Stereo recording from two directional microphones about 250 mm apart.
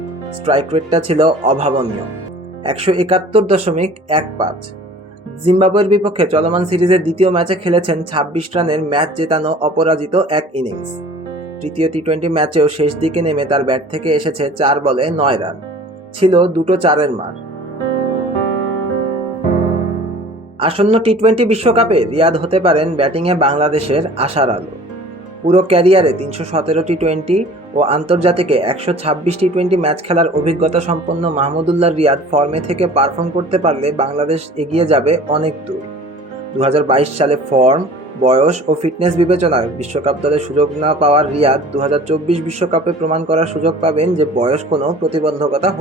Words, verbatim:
Strike রেটটা ছিল অভাবনীয়, একশো একাত্তর দশমিক এক পাঁচ। জিম্বাবুয়ের বিপক্ষে চলমান সিরিজের দ্বিতীয় ম্যাচে খেলেছেন ছাব্বিশ রানের ম্যাচ জেতানো অপরাজিত এক ইনিংস। তৃতীয় টি টোয়েন্টি ম্যাচেও শেষ দিকে নেমে তার ব্যাট থেকে এসেছে চার বলে নয় রান, ছিল দুটো চারের মার। আসন্ন টি টোয়েন্টি বিশ্বকাপে রিয়াদ হতে পারেন ব্যাটিংয়ে বাংলাদেশের আশার আলো। পুরো ক্যারিয়ারে তিনশো সতেরো টি টোয়েন্টি ও আন্তর্জাতিকে একশো ছাব্বিশ টি টোয়েন্টি ম্যাচ খেলার অভিজ্ঞতা সম্পন্ন মাহমুদুল্লাহ রিয়াদ ফর্মে থেকে পারফর্ম করতে পারলে বাংলাদেশ এগিয়ে যাবে অনেক দূর। দু হাজার বাইশ সালে ফর্ম, বয়স ও ফিটনেস বিবেচনায় বিশ্বকাপ দলে সুযোগ না পাওয়ার রিয়াদ দু হাজার চব্বিশ বিশ্বকাপে প্রমাণ করার সুযোগ পাবেন যে বয়স কোনো প্রতিবন্ধকতা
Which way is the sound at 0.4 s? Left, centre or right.
Right.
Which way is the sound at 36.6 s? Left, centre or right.
Right.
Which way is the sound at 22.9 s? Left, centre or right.
Right.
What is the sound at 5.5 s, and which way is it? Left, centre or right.
Speech, right.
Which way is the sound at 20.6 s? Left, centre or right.
Right.